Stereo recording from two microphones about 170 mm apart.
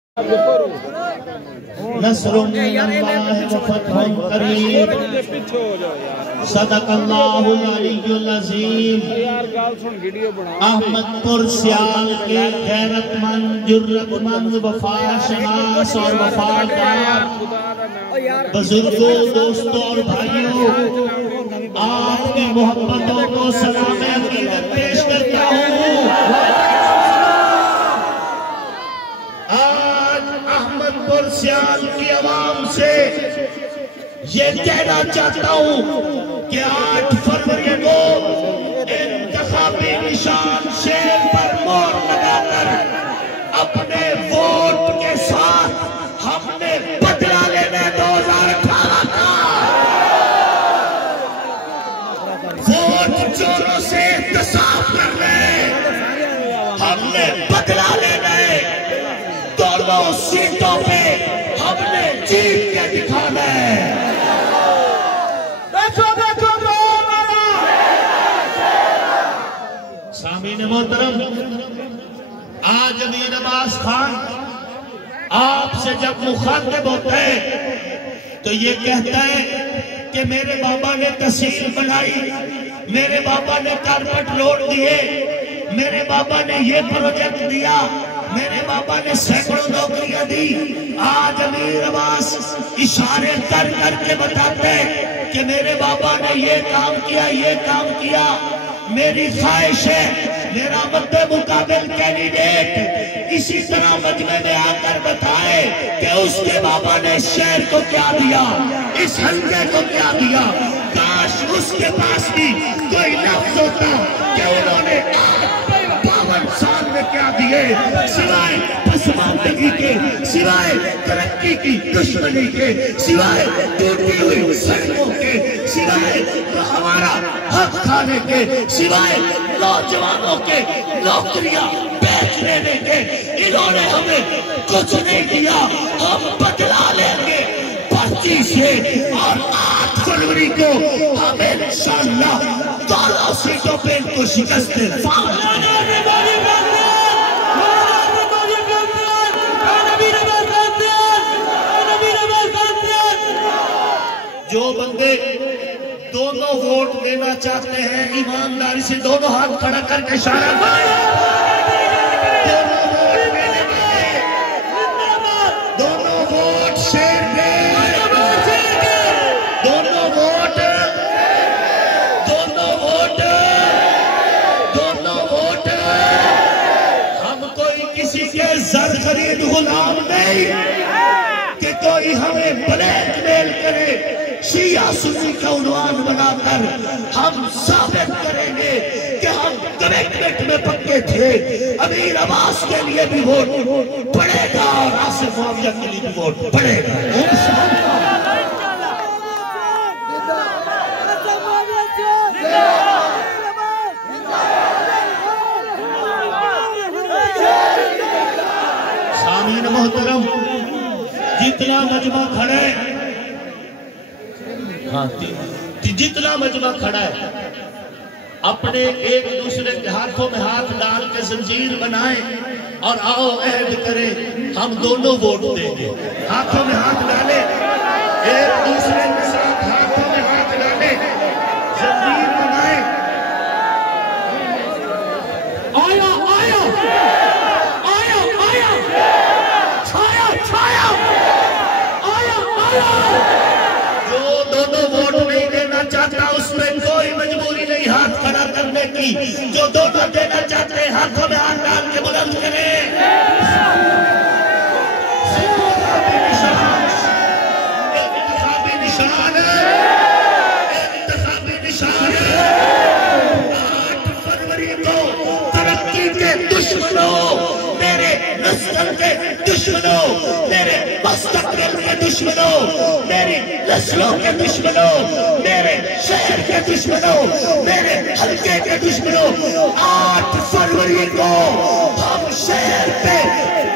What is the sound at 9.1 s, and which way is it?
Mantra, 40° left (ahead or behind).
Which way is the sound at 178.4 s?
40° left (ahead or behind).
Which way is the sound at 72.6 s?
55° right (ahead or behind).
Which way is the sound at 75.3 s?
35° left (ahead or behind).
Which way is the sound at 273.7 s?
45° left (ahead or behind).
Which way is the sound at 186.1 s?
40° left (ahead or behind).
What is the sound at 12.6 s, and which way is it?
Mantra, 40° left (ahead or behind).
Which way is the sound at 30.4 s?
75° right (ahead or behind).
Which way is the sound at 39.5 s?
50° left (ahead or behind).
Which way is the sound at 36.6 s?
45° left (ahead or behind).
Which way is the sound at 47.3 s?
40° left (ahead or behind).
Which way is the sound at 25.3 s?
80° left.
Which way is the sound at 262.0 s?
70° right (ahead or behind).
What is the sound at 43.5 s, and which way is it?
Music, 35° left (ahead or behind).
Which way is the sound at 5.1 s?
45° left (ahead or behind).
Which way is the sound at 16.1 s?
70° left (ahead or behind).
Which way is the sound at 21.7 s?
40° left (ahead or behind).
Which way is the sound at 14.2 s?
35° left (ahead or behind).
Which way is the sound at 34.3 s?
35° left (ahead or behind).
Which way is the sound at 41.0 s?
40° left (ahead or behind).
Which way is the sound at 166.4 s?
60° right (ahead or behind).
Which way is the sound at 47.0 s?
40° left (ahead or behind).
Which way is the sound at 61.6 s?
40° left (ahead or behind).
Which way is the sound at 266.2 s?
25° left (ahead or behind).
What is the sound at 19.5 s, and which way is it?
A man's voice, 40° left (ahead or behind).